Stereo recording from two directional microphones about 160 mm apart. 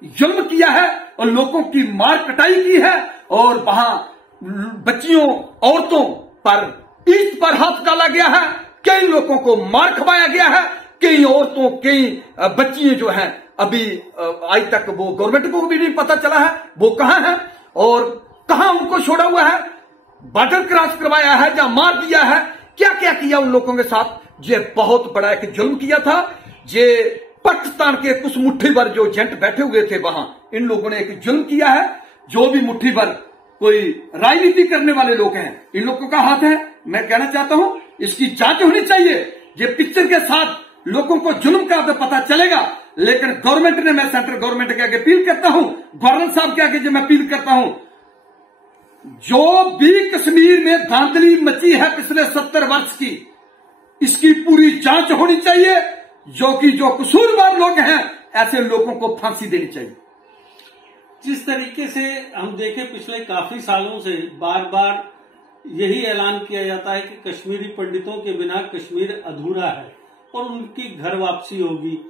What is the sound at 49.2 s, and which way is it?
Speech, 10° left (ahead or behind).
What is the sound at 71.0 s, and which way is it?
Speech, 20° right (ahead or behind).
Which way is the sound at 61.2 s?
20° right (ahead or behind).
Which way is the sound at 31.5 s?
10° left (ahead or behind).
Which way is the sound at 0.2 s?
10° left (ahead or behind).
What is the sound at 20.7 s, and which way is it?
A man's voice, 5° right (ahead or behind).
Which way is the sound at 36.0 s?
10° left (ahead or behind).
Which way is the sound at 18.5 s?
5° right (ahead or behind).